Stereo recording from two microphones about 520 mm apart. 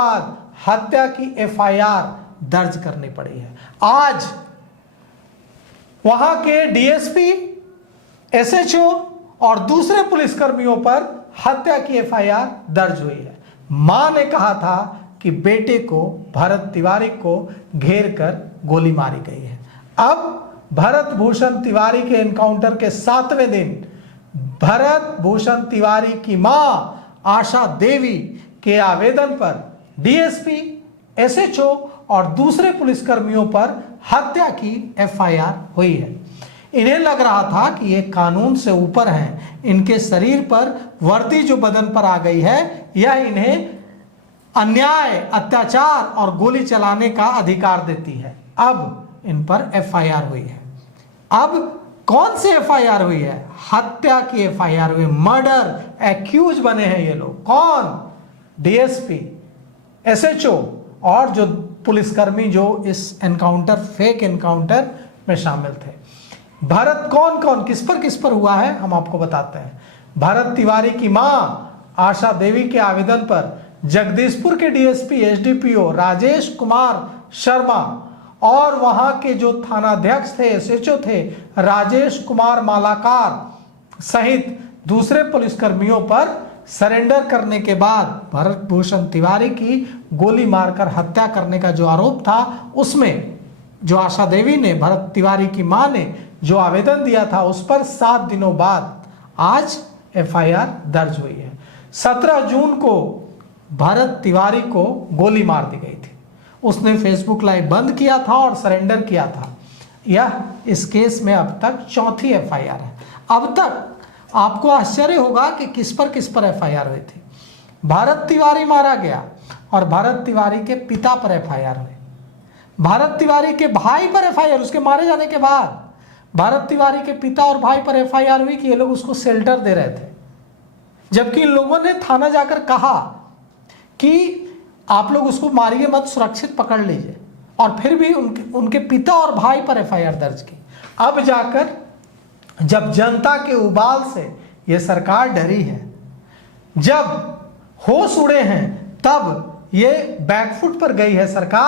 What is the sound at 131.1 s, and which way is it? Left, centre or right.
Speech, left.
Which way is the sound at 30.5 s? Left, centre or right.
Left.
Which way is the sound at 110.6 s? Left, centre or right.
Left.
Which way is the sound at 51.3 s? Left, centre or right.
Left.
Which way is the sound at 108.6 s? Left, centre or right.
Left.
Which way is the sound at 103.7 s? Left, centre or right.
Left.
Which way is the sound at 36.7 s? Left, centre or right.
Left.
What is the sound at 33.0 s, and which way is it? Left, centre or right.
A woman's voice, left.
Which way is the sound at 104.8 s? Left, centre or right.
Left.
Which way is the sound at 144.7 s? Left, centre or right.
Left.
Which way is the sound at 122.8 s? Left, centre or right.
Left.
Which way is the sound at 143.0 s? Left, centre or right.
Left.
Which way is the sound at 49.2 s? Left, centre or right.
Left.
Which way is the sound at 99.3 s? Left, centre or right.
Left.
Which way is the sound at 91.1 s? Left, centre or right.
Left.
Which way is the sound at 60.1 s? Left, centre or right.
Left.